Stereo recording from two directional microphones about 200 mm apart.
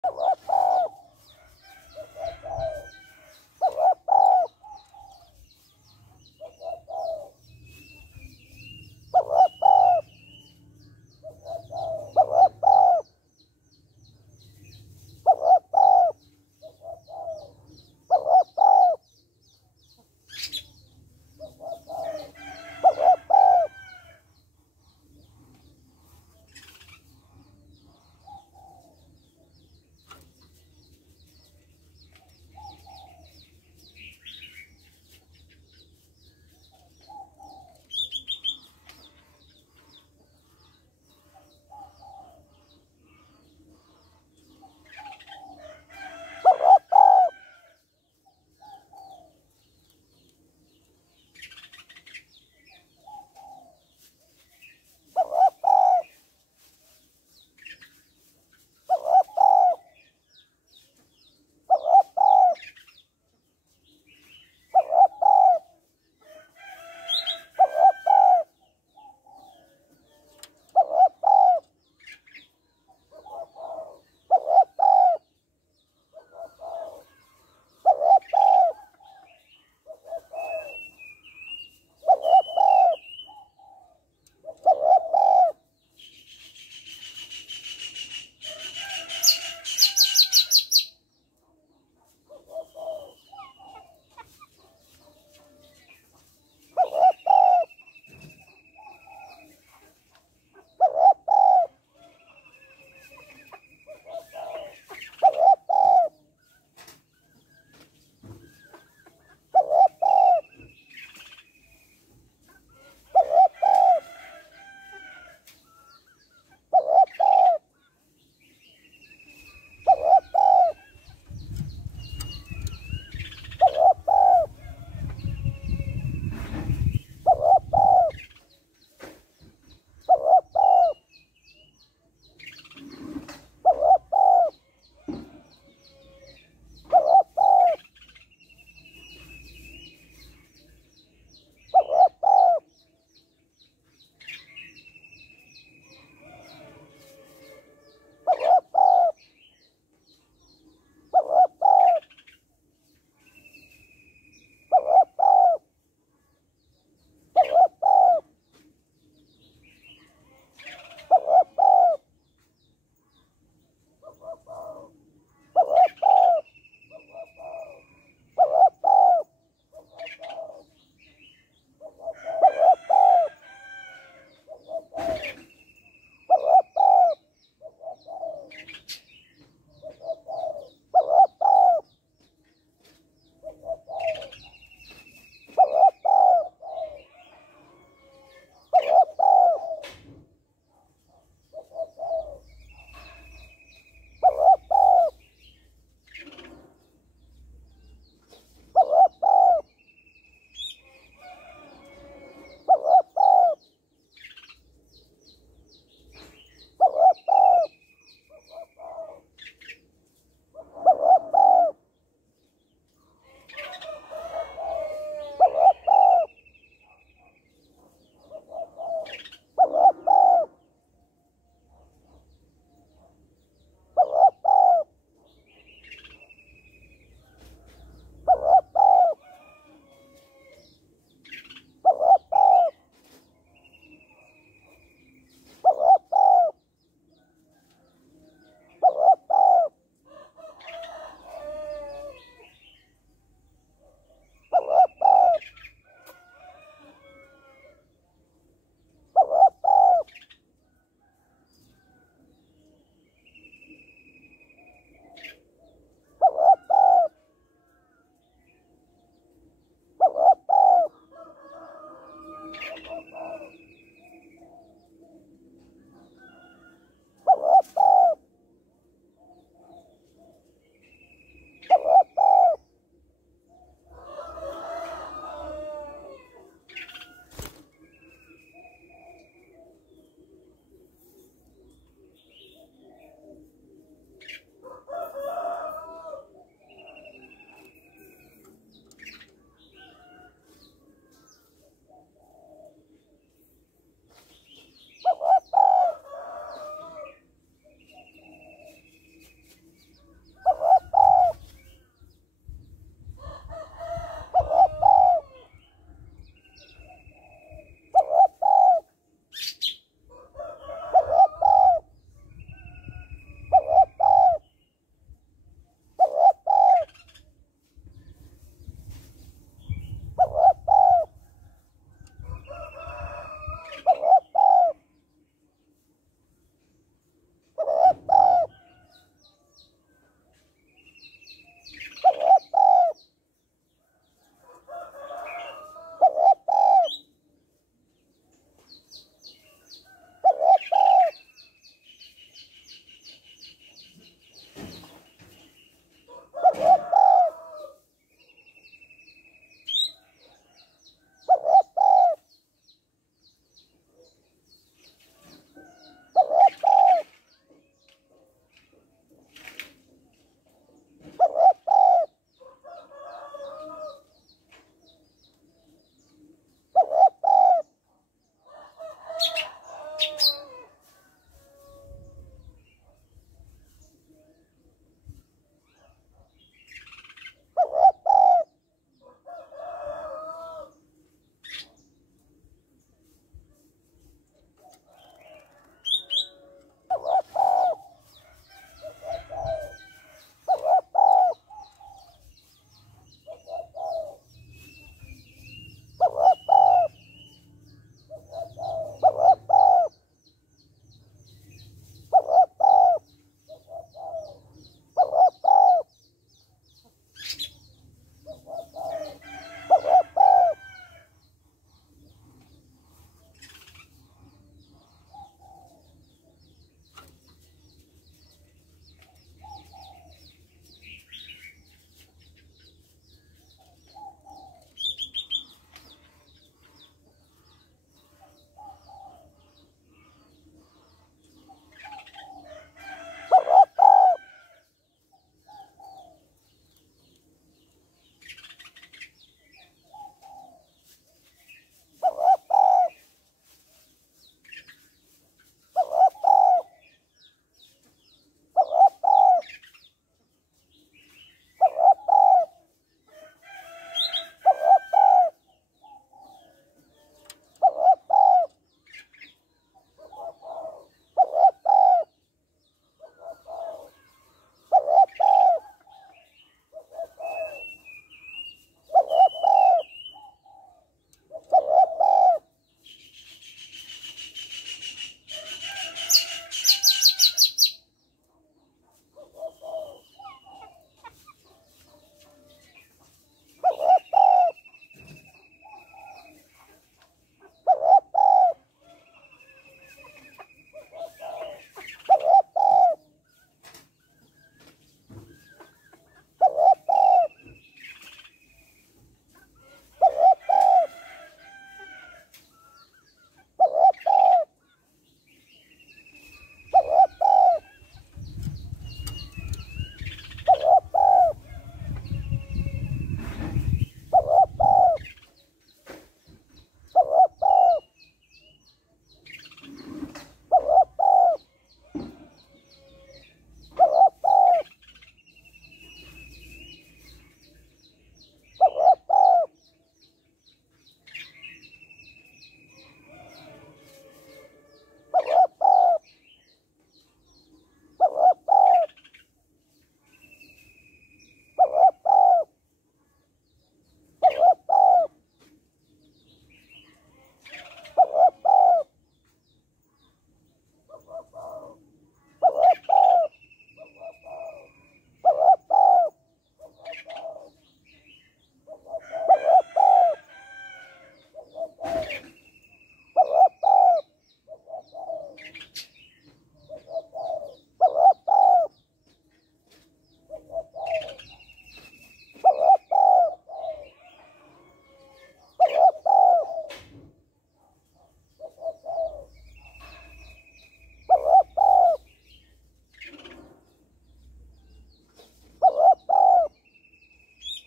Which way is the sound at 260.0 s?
10° left (ahead or behind).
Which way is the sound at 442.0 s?
10° left (ahead or behind).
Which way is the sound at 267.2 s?
10° left (ahead or behind).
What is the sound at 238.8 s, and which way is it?
Bird, 10° left (ahead or behind).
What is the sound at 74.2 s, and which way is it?
Bird, centre (ahead or behind).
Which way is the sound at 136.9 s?
10° left (ahead or behind).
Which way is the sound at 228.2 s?
10° left (ahead or behind).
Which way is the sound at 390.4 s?
20° left (ahead or behind).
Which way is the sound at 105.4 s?
Centre (ahead or behind).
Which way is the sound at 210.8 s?
10° left (ahead or behind).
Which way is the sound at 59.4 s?
Centre (ahead or behind).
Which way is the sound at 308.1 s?
5° right (ahead or behind).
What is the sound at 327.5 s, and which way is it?
Bird, centre (ahead or behind).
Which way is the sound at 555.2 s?
10° left (ahead or behind).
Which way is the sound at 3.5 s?
20° left (ahead or behind).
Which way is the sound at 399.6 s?
15° left (ahead or behind).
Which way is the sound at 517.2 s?
10° left (ahead or behind).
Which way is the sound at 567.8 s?
10° left (ahead or behind).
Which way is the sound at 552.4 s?
10° left (ahead or behind).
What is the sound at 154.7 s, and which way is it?
Bird, 10° left (ahead or behind).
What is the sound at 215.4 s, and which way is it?
Bird, 10° left (ahead or behind).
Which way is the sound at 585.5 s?
10° left (ahead or behind).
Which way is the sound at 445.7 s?
15° left (ahead or behind).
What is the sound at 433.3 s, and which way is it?
Bird, 15° left (ahead or behind).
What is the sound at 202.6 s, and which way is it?
Bird, 10° left (ahead or behind).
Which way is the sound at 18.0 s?
20° left (ahead or behind).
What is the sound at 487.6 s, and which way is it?
Bird, centre (ahead or behind).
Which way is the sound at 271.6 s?
10° left (ahead or behind).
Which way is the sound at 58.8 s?
10° left (ahead or behind).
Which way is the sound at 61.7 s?
10° left (ahead or behind).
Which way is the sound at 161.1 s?
10° left (ahead or behind).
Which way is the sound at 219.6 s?
10° left (ahead or behind).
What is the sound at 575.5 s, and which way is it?
Bird, 10° left (ahead or behind).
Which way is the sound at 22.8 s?
15° left (ahead or behind).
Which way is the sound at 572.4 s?
10° left (ahead or behind).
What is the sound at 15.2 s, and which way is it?
Bird, 15° left (ahead or behind).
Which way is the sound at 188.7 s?
10° left (ahead or behind).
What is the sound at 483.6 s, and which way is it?
Bird, centre (ahead or behind).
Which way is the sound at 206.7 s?
10° left (ahead or behind).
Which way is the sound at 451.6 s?
5° left (ahead or behind).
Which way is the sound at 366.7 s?
Centre (ahead or behind).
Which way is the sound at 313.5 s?
5° right (ahead or behind).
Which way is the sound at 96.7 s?
Centre (ahead or behind).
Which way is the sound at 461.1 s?
Centre (ahead or behind).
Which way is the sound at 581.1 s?
10° left (ahead or behind).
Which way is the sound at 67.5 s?
5° left (ahead or behind).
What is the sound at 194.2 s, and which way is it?
Bird, 10° left (ahead or behind).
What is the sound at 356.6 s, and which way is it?
Bird, centre (ahead or behind).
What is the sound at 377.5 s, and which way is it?
Bird, centre (ahead or behind).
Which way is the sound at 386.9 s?
20° left (ahead or behind).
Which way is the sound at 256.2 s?
10° left (ahead or behind).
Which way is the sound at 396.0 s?
15° left (ahead or behind).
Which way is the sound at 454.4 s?
10° left (ahead or behind).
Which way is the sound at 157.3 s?
10° left (ahead or behind).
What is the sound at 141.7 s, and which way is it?
Bird, 10° left (ahead or behind).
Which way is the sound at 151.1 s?
10° left (ahead or behind).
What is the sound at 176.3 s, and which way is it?
Bird, 10° left (ahead or behind).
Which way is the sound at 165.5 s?
10° left (ahead or behind).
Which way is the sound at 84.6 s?
Centre (ahead or behind).